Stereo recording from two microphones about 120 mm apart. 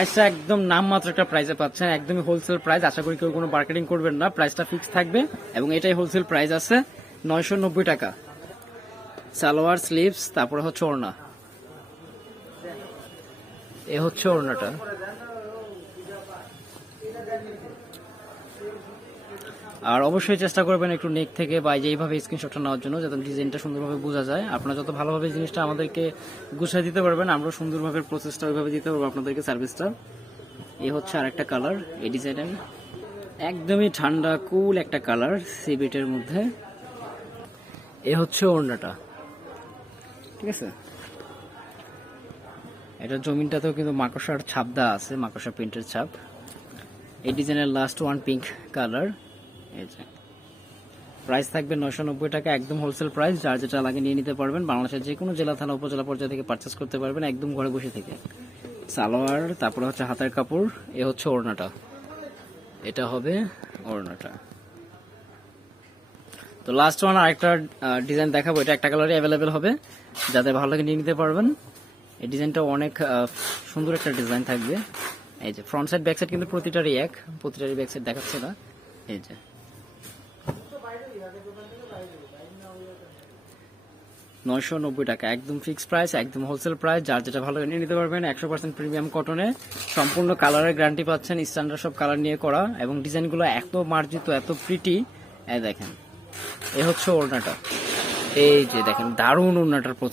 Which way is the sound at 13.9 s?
15° left (ahead or behind).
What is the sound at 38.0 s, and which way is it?
Speech, 15° left (ahead or behind).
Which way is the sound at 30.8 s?
5° left (ahead or behind).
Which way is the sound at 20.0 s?
5° left (ahead or behind).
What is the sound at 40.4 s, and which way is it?
Speech, 15° left (ahead or behind).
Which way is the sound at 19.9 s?
5° left (ahead or behind).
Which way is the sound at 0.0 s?
Centre (ahead or behind).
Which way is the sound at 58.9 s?
15° left (ahead or behind).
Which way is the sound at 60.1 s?
Centre (ahead or behind).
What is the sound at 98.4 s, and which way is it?
A man's voice, 15° left (ahead or behind).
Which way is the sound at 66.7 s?
Centre (ahead or behind).